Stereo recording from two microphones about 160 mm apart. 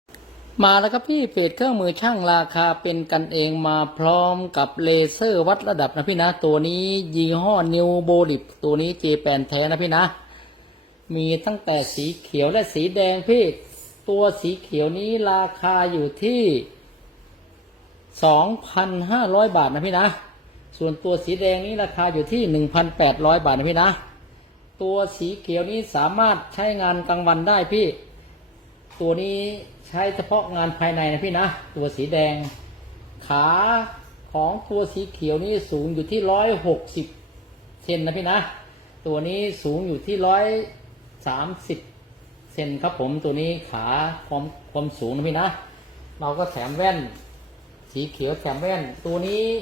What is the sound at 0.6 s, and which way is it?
Speech, 30° left (ahead or behind).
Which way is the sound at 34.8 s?
35° left (ahead or behind).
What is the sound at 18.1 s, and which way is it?
Speech, 40° left (ahead or behind).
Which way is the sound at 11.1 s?
35° left (ahead or behind).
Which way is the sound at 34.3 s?
50° left (ahead or behind).